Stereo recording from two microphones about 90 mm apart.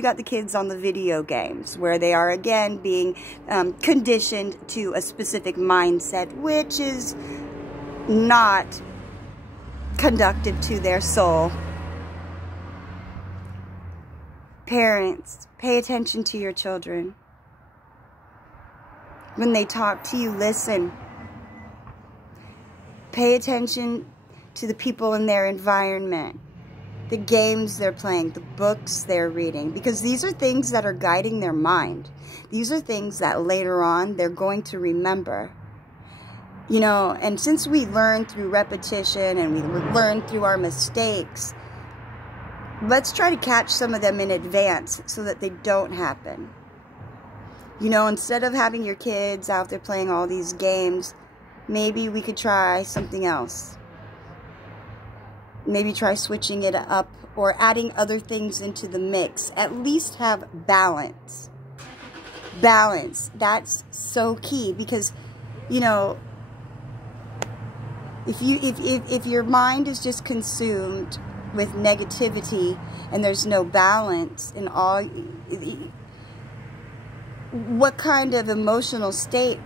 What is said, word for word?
got the kids on the video games where they are again being um, conditioned to a specific mindset, which is not conductive to their soul. Parents, pay attention to your children. When they talk to you, listen. Pay attention to the people in their environment, the games they're playing, the books they're reading, because these are things that are guiding their mind. These are things that later on they're going to remember. You know, and since we learn through repetition and we learn through our mistakes, let's try to catch some of them in advance so that they don't happen. You know, instead of having your kids out there playing all these games, maybe we could try something else. Maybe try switching it up or adding other things into the mix. At least have balance. Balance. That's so key because, you know, if you if if, if your mind is just consumed with negativity and there's no balance in all, what kind of emotional state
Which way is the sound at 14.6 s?
30° left (ahead or behind).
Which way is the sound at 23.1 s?
35° left (ahead or behind).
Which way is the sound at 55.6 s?
45° left (ahead or behind).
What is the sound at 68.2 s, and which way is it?
Speech, 45° left (ahead or behind).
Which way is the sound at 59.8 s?
60° left (ahead or behind).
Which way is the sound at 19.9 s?
35° left (ahead or behind).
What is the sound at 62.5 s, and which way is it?
Speech, 45° left (ahead or behind).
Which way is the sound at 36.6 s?
50° left (ahead or behind).